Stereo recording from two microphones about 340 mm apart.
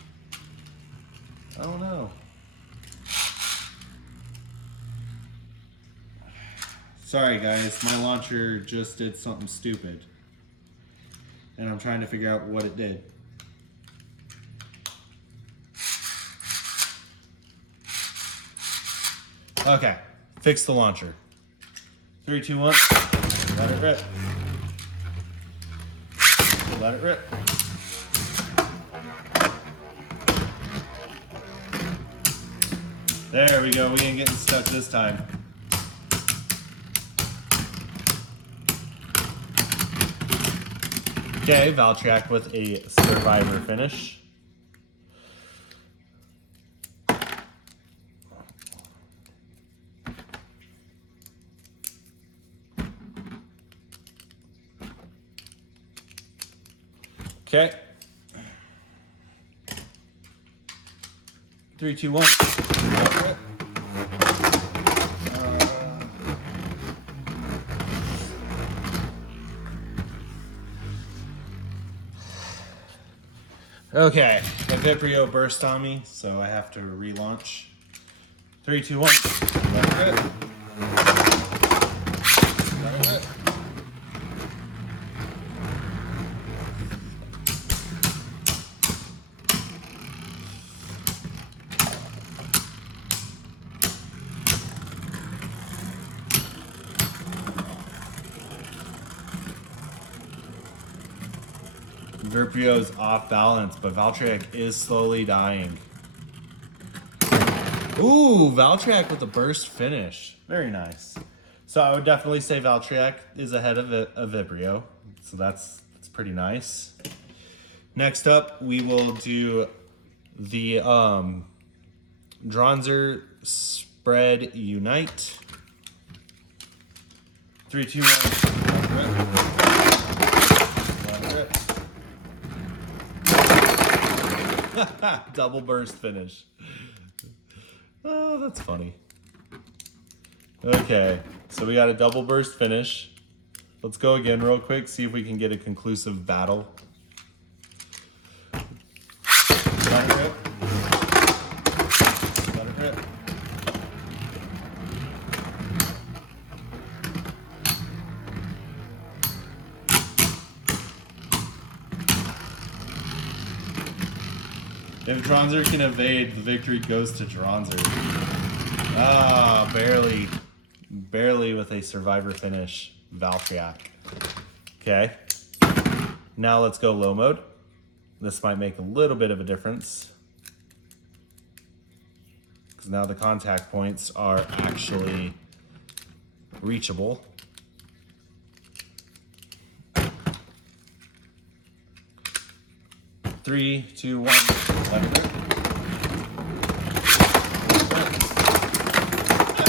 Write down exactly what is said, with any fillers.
I don't know. Sorry guys, my launcher just did something stupid. And I'm trying to figure out what it did. Okay, fix the launcher. Three, two, one, let it rip. Let it rip. There we go, we ain't getting stuck this time. Okay, Valtrak with a Survivor finish. Okay. Three, two, one. Okay, the Vibrio burst on me, so I have to relaunch. Three, two, one. Let it rip. Let it rip. Vibrio's off balance, but Valtrak is slowly dying. Ooh, Valtrak with a burst finish. Very nice. So I would definitely say Valtrak is ahead of a, a Vibrio. So that's, that's pretty nice. Next up, we will do the um, Dronzer Spread Unite. Three, two, one. Double burst finish. Oh, that's funny. Okay, so we got a double burst finish. Let's go again real quick, see if we can get a conclusive battle. Let it rip. Let it rip. If Dronzer can evade, the victory goes to Dronzer. Ah, barely. Barely with a Survivor finish, Valtrak. Okay. Now let's go low mode. This might make a little bit of a difference. Because now the contact points are actually reachable. Three, two, one. Let it rip.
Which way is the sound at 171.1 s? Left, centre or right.
Right.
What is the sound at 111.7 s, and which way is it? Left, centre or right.
Speech, centre.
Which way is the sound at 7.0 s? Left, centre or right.
Right.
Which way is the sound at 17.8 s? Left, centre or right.
Right.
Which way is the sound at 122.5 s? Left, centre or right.
Right.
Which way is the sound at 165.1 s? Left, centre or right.
Right.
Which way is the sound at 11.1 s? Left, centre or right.
Right.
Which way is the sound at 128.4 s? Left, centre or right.
Centre.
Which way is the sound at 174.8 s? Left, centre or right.
Centre.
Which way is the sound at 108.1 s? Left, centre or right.
Right.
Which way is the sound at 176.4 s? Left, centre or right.
Right.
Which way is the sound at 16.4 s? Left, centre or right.
Right.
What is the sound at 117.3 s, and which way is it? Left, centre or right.
Cutlery, right.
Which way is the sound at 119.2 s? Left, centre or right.
Right.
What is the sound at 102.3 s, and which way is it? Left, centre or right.
Speech, right.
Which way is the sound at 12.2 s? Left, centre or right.
Right.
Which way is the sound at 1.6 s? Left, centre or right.
Right.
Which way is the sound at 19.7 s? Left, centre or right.
Right.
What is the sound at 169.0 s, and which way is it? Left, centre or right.
Speech, right.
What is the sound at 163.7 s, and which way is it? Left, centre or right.
Vehicle, centre.